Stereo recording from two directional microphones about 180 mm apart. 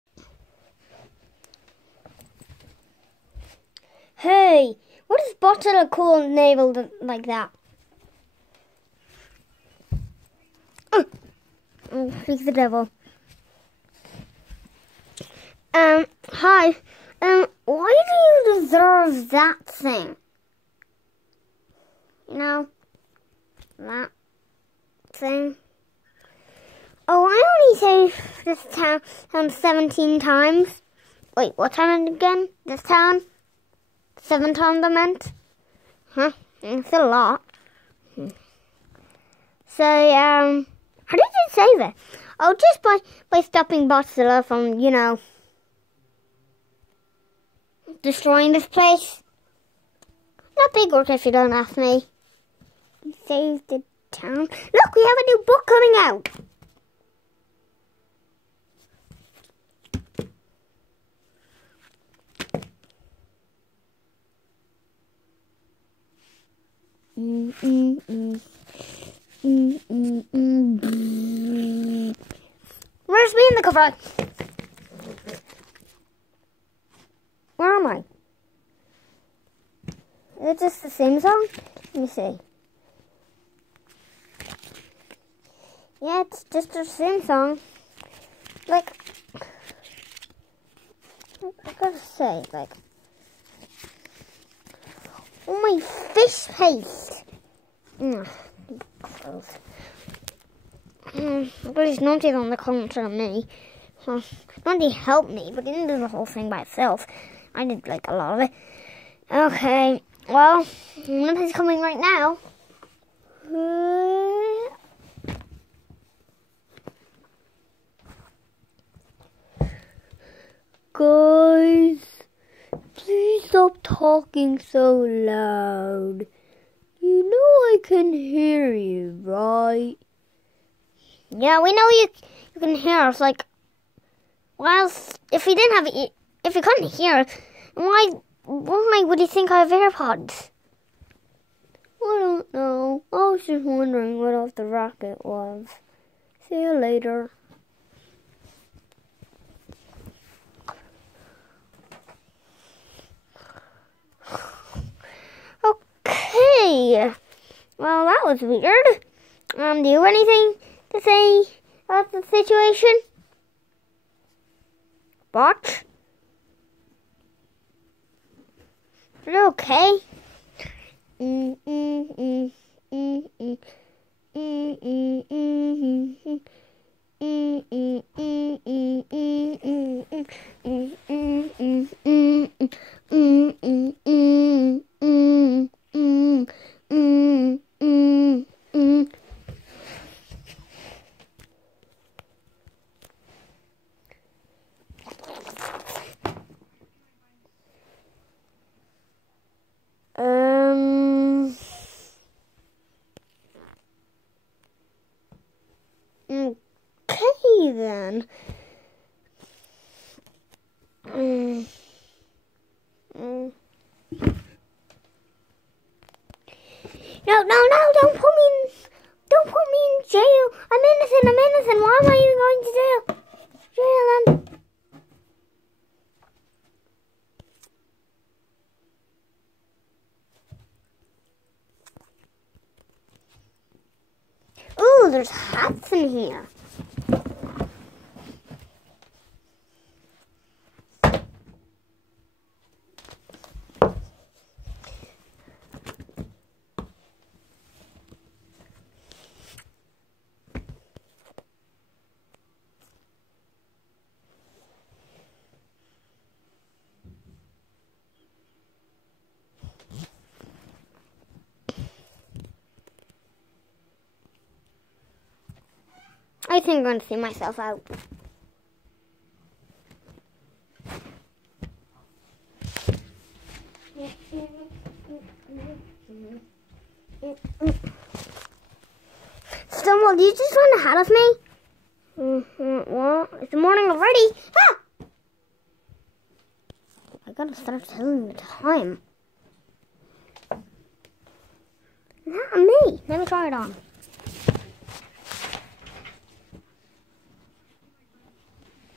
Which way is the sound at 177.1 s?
5° left (ahead or behind).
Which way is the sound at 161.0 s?
10° left (ahead or behind).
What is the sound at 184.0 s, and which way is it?
Humming, 25° left (ahead or behind).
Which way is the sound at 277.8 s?
15° left (ahead or behind).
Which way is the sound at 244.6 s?
15° left (ahead or behind).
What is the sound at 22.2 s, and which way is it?
Speech, 20° left (ahead or behind).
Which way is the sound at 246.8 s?
25° left (ahead or behind).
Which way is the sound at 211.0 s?
5° right (ahead or behind).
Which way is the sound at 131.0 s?
Centre (ahead or behind).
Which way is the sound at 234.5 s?
10° left (ahead or behind).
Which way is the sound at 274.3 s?
45° left (ahead or behind).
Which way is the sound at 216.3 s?
5° left (ahead or behind).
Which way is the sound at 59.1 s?
30° left (ahead or behind).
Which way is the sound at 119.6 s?
5° left (ahead or behind).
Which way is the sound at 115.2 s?
30° left (ahead or behind).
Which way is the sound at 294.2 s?
20° left (ahead or behind).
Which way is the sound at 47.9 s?
35° left (ahead or behind).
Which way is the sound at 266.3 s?
10° left (ahead or behind).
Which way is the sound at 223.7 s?
5° left (ahead or behind).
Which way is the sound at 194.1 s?
5° left (ahead or behind).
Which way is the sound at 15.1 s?
5° right (ahead or behind).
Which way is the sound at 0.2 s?
20° left (ahead or behind).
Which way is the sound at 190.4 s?
45° left (ahead or behind).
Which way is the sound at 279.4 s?
10° left (ahead or behind).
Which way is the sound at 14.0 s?
45° left (ahead or behind).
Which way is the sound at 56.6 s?
20° left (ahead or behind).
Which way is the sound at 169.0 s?
15° left (ahead or behind).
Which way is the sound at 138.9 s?
Centre (ahead or behind).